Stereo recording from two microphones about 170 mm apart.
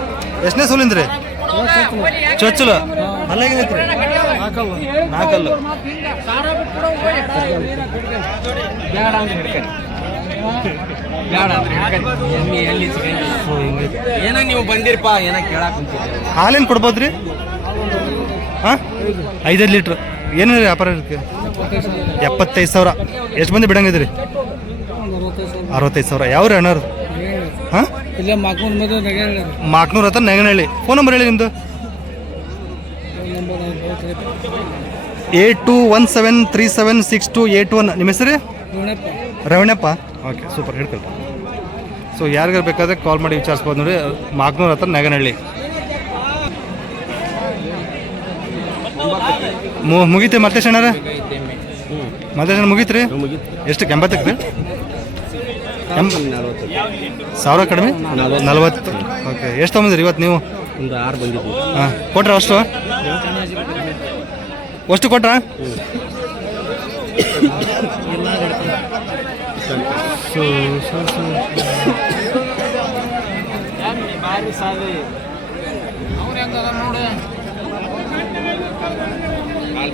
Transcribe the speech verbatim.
ಎಷ್ಟನೇ ಸೂಲಿಂದ್ರಿ? ಚೊಚ್ಚಲು ಅಲ್ಲಾಗಿದೈತ್ರಿ? ನಾಲ್ಕಲ್ಲು ನಾಲ್ಕಲ್ಲು ಏನ ನೀವು ಬಂದಿರಪ್ಪ ಏನ ಕೇಳಾಕ ಹಾಲೇನು ಕೊಡ್ಬೋದ್ರಿ? ಹಾಂ ಐದೈದು ಲೀಟ್ರ್ ಏನು ವ್ಯಾಪಾರ ಇರುತ್ತೆ? ಎಪ್ಪತ್ತೈದು ಸಾವಿರ. ಎಷ್ಟು ಮಂದಿ ಬಿಡಂಗಿದ್ರಿ? ಅರವತ್ತೈದು ಸಾವಿರ. ಯಾವ್ರಿ ಅಣ್ಣರು? ಹಾಂ ಮಾಕ್ನೂರ್ ಹತ್ರ ನೆಗನಹಳ್ಳಿ. ಫೋನ್ ನಂಬರ್ ಹೇಳಿ ನಿಮ್ಮದು. Eight to one seven three seven six to eight one. ನಿಮ್ಮ ಹೆಸರು? ರವಣಪ್ಪ. Okay super, ಹಿಡ್ಕೊಳ್ರಿ. ಸೊ ಯಾರಿಗಾರು ಬೇಕಾದ್ರೆ ಕಾಲ್ ಮಾಡಿ ವಿಚಾರಿಸ್ಬೋದು ನೋಡಿ. ಮಾಕ್ನೂರ್ ಹತ್ರ ನೆಗನಹಳ್ಳಿ. ಮುಗೀತಿ ಮಲ್ತೇಶ್ ಅಣ್ಣಾರ? ಮಲ್ತೇಶ್ ಅಣ್ಣ ಮುಗೀತ್ರಿ? ಎಷ್ಟಕ್ಕೆ? ಎಂಬತ್ತಕ್ಕೆ ರೀ? ಸಾವಿರ ಕಡಿಮೆ ನಲ್ವತ್ತು. ಓಕೆ ಎಷ್ಟು ತೊಗೊಂಡಿದ್ರಿ ಇವತ್ತು ನೀವು? ಒಂದು ಆರು ಬಂದಿದ್ದು. ಹಾಂ ಕೊಟ್ರ ಅಷ್ಟು? ಅಷ್ಟು ಕೊಟ್ರ?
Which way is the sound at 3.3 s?
20° right (ahead or behind).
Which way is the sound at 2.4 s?
5° right (ahead or behind).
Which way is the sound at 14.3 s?
35° left (ahead or behind).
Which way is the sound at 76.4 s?
90° left.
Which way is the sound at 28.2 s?
60° left (ahead or behind).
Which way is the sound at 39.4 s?
20° left (ahead or behind).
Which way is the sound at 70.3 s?
5° left (ahead or behind).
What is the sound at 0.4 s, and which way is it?
Speech, 10° right (ahead or behind).